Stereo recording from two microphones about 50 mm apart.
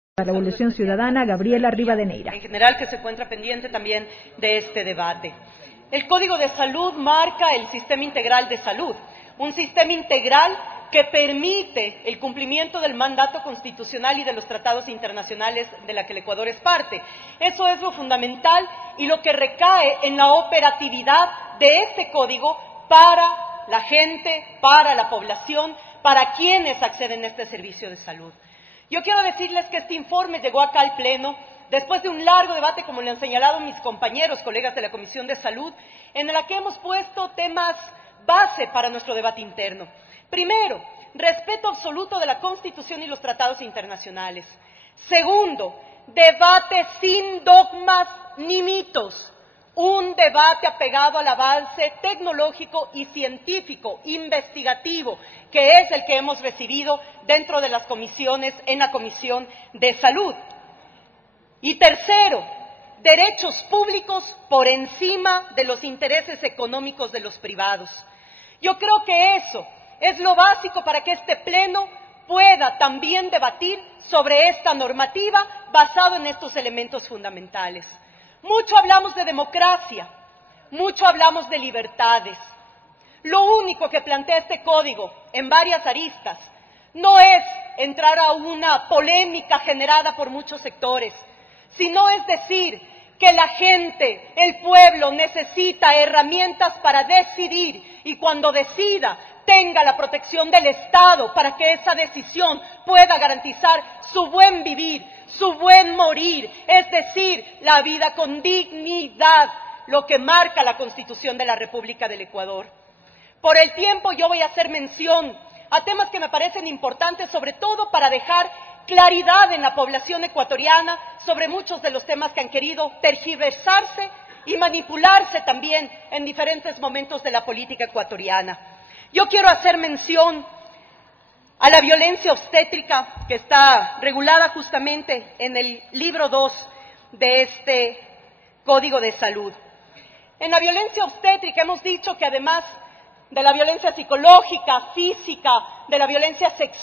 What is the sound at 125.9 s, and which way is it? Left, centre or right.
A woman's voice, left.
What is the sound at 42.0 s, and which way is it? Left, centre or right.
A woman's voice, left.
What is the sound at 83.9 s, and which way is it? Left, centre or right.
A woman's voice, left.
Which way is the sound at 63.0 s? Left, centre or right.
Left.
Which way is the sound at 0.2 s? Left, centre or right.
Left.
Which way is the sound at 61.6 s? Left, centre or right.
Left.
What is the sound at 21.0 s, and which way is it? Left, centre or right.
A woman's voice, left.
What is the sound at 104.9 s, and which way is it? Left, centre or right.
A man's voice, left.